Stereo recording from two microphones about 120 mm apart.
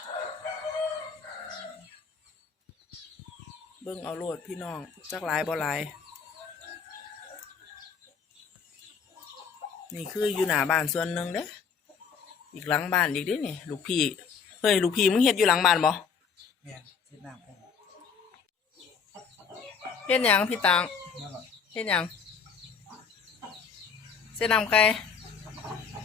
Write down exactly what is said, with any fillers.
เบิ่งเอาโลดพี่น้องจักหลายบ่หลายนี่คืออยู่หน้าบ้านส่วนหนึ่งเด้อีกหลังบ้านอีกเด้นี่ลูกพี่เฮ้ยลูกพี่มึงเฮ็ดอยู่หลังบ้านบ่แม่นเฮ็ดน้ำเฮ็ดหยังพี่ตังเฮ็ดหยังเส้นน้ำไก่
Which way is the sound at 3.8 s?
15° left (ahead or behind).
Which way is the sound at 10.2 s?
Centre (ahead or behind).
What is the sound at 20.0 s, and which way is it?
Speech, 15° left (ahead or behind).